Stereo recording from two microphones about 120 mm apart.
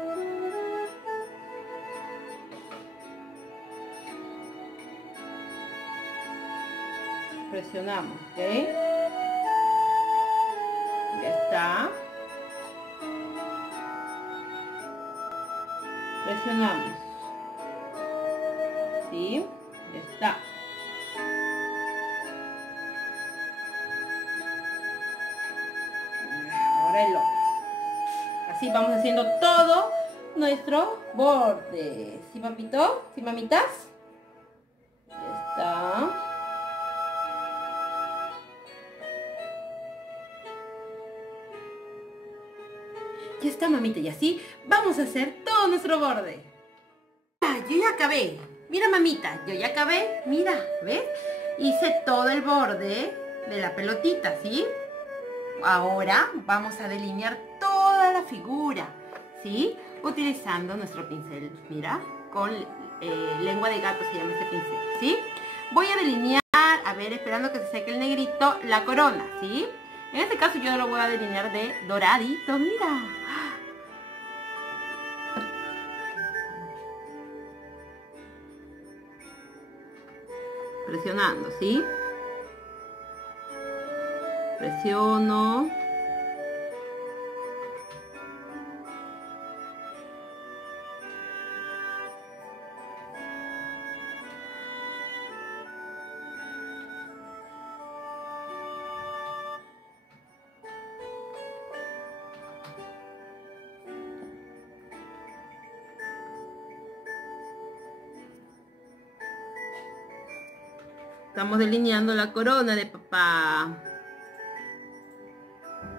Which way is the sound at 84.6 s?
Centre (ahead or behind).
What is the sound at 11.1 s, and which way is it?
Music, 15° left (ahead or behind).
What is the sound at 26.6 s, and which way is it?
Music, centre (ahead or behind).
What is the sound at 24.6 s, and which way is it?
Music, centre (ahead or behind).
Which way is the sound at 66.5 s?
Centre (ahead or behind).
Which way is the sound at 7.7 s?
10° left (ahead or behind).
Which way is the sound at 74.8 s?
Centre (ahead or behind).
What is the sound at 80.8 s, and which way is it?
Speech, 5° right (ahead or behind).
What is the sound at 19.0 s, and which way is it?
Music, 15° left (ahead or behind).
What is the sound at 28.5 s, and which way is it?
Speech, centre (ahead or behind).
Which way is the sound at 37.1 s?
Centre (ahead or behind).